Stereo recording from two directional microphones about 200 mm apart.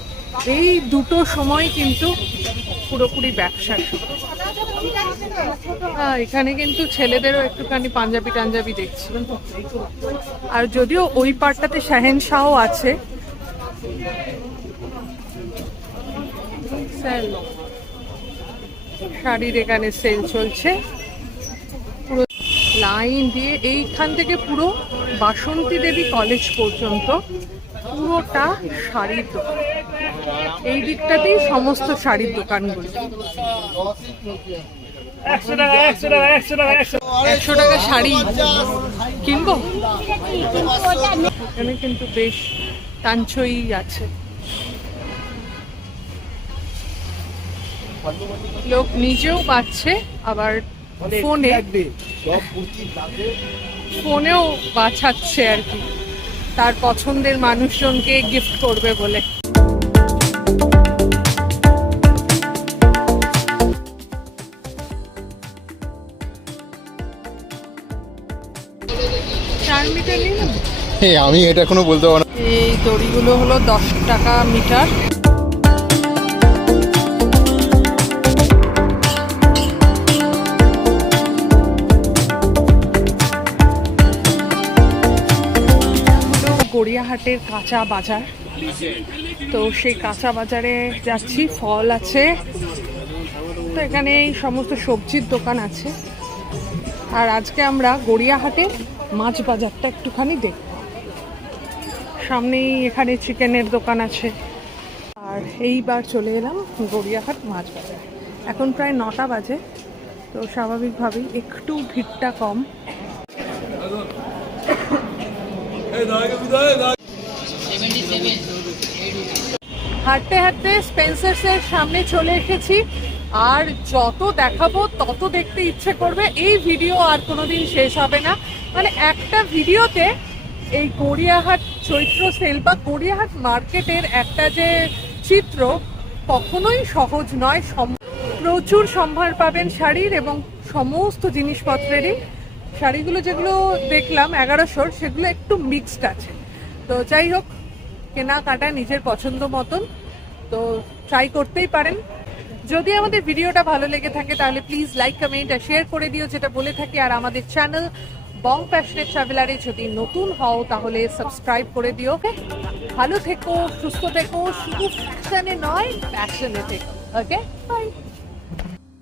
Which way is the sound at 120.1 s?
15° right (ahead or behind).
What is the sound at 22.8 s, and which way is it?
Speech, 15° right (ahead or behind).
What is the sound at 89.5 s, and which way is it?
Speech, 15° right (ahead or behind).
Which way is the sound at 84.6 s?
Centre (ahead or behind).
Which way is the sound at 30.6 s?
5° right (ahead or behind).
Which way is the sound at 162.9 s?
15° right (ahead or behind).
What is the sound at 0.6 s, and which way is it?
Speech, 15° right (ahead or behind).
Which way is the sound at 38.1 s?
30° left (ahead or behind).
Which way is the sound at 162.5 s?
Centre (ahead or behind).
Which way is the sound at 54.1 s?
5° right (ahead or behind).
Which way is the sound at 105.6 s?
15° right (ahead or behind).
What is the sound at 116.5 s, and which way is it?
Speech, 15° left (ahead or behind).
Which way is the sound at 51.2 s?
10° right (ahead or behind).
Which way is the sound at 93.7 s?
10° right (ahead or behind).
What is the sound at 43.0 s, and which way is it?
Speech, 5° right (ahead or behind).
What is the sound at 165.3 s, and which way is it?
Speech, 10° right (ahead or behind).